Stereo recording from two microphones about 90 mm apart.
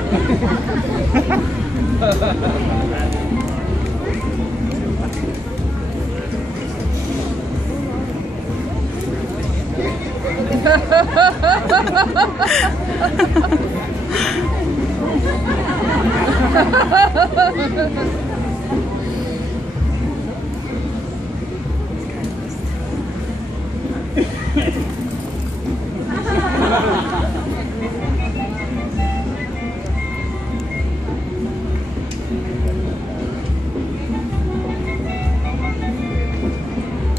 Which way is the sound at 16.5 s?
45° right (ahead or behind).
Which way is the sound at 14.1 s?
5° left (ahead or behind).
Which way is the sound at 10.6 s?
50° right (ahead or behind).